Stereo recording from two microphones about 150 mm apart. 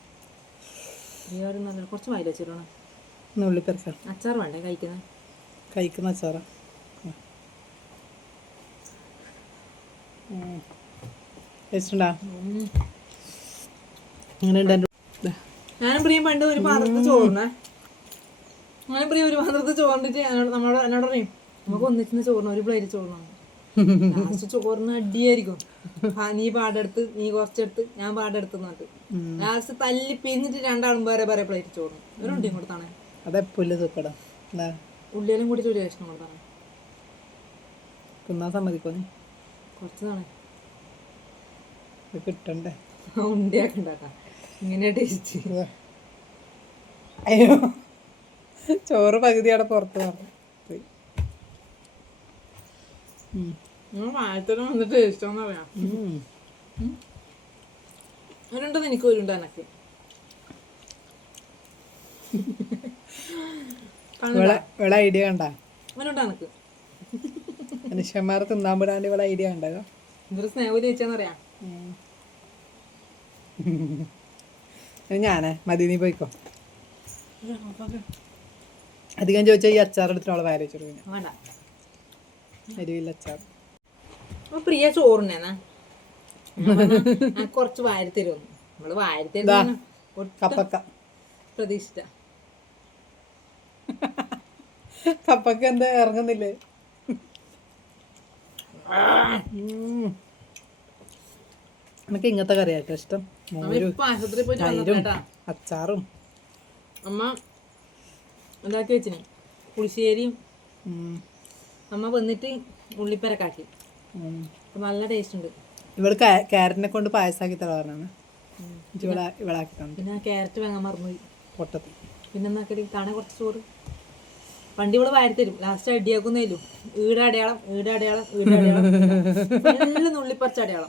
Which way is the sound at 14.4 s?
5° left (ahead or behind).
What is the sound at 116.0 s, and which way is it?
A woman's voice, centre (ahead or behind).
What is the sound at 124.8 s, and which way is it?
Speech, 35° right (ahead or behind).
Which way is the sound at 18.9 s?
35° right (ahead or behind).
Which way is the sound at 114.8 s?
35° right (ahead or behind).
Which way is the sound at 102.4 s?
5° left (ahead or behind).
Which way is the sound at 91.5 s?
30° right (ahead or behind).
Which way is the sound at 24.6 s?
30° right (ahead or behind).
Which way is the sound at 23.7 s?
5° left (ahead or behind).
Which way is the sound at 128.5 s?
Centre (ahead or behind).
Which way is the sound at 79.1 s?
Centre (ahead or behind).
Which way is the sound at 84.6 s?
20° right (ahead or behind).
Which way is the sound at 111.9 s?
40° right (ahead or behind).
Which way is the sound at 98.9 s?
40° right (ahead or behind).